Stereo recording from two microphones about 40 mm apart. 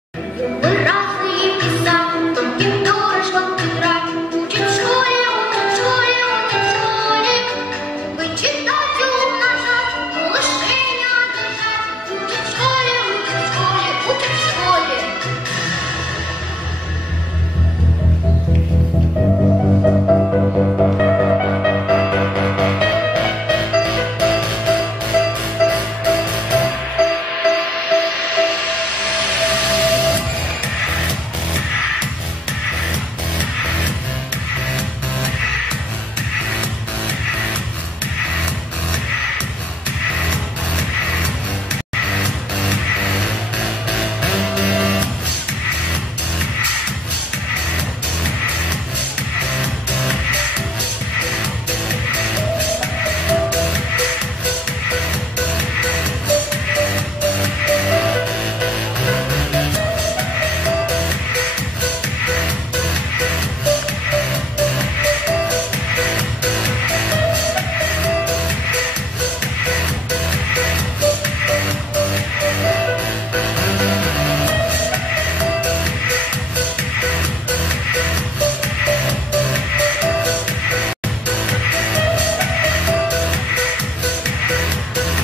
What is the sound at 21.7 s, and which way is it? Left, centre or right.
Music, centre.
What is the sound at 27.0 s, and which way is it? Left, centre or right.
Music, right.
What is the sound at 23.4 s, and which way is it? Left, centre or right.
Music, right.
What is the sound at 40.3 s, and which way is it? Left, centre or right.
Music, left.